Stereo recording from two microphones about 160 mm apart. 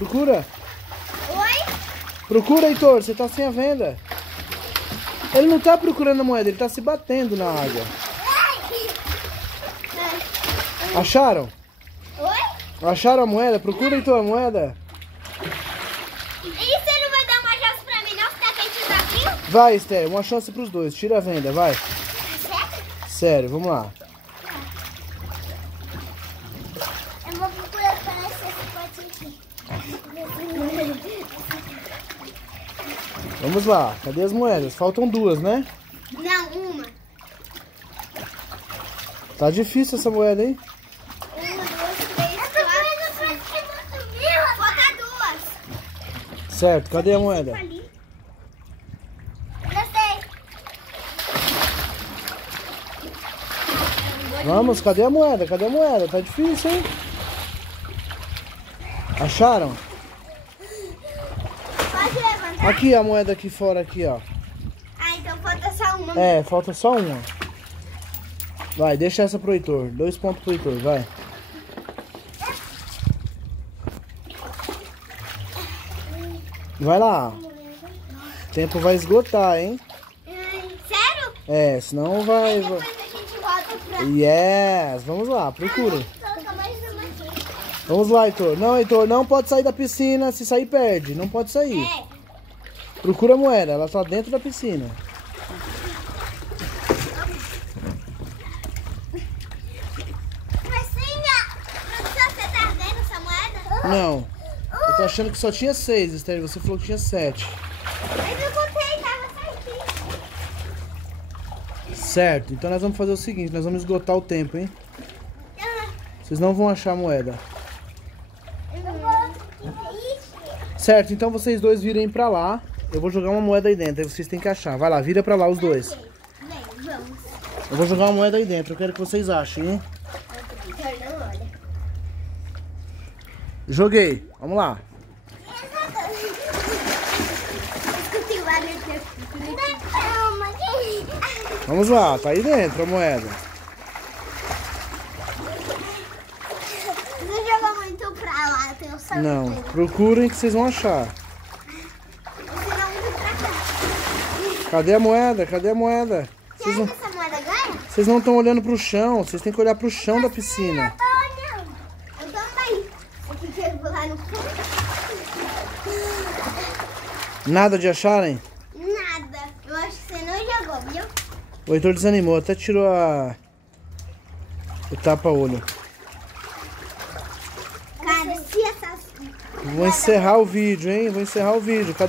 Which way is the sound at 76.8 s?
15° left (ahead or behind).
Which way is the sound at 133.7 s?
20° right (ahead or behind).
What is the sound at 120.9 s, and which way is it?
Speech, 20° left (ahead or behind).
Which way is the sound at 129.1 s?
30° right (ahead or behind).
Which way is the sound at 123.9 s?
5° right (ahead or behind).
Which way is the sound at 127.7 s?
30° right (ahead or behind).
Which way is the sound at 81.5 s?
25° left (ahead or behind).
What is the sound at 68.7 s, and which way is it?
Speech, 20° left (ahead or behind).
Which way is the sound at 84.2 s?
20° left (ahead or behind).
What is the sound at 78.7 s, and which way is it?
Speech, 15° left (ahead or behind).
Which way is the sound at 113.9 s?
20° left (ahead or behind).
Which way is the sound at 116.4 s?
25° left (ahead or behind).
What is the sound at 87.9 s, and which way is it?
Speech, 20° left (ahead or behind).